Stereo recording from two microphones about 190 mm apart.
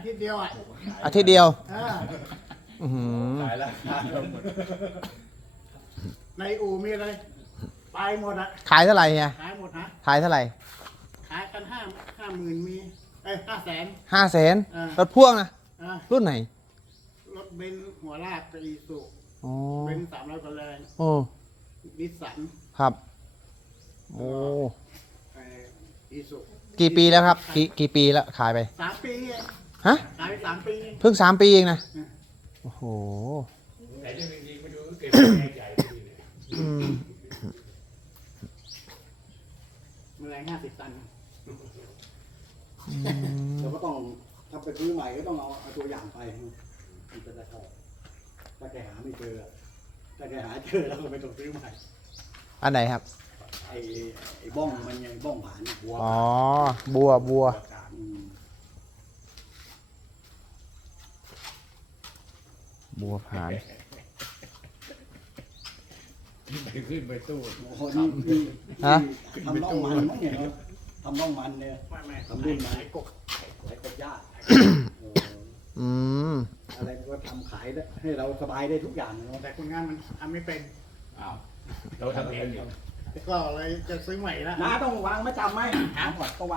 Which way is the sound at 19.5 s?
Centre (ahead or behind).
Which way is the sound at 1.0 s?
Centre (ahead or behind).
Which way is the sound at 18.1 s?
5° right (ahead or behind).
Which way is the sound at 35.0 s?
15° right (ahead or behind).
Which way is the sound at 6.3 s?
5° right (ahead or behind).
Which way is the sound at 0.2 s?
10° right (ahead or behind).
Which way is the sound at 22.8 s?
Centre (ahead or behind).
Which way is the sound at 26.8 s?
Centre (ahead or behind).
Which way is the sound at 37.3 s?
15° right (ahead or behind).